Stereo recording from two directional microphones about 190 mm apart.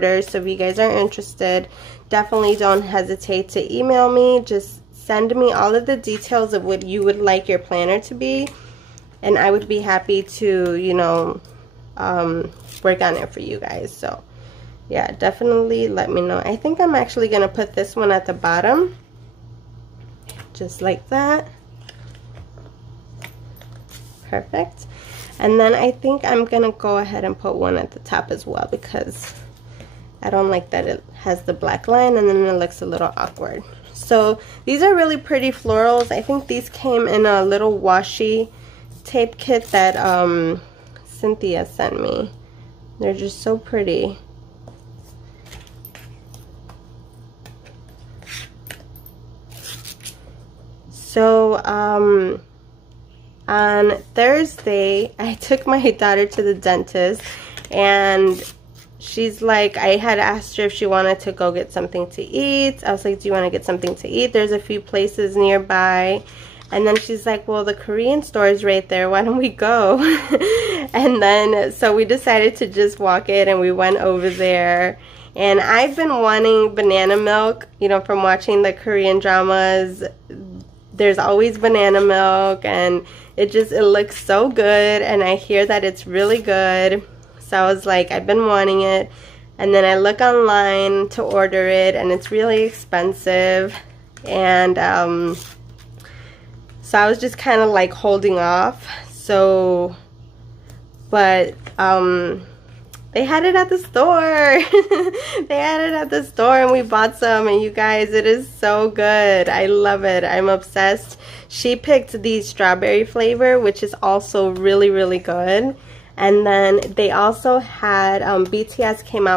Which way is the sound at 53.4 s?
15° right (ahead or behind).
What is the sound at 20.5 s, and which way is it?
Speech, 35° right (ahead or behind).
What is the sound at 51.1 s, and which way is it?
A woman's voice, 15° right (ahead or behind).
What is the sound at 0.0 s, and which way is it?
Speech, 15° right (ahead or behind).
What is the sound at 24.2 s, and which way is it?
Speech, 25° right (ahead or behind).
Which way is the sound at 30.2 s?
40° right (ahead or behind).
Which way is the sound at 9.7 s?
25° right (ahead or behind).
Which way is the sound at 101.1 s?
Centre (ahead or behind).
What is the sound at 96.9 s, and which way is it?
A woman's voice, centre (ahead or behind).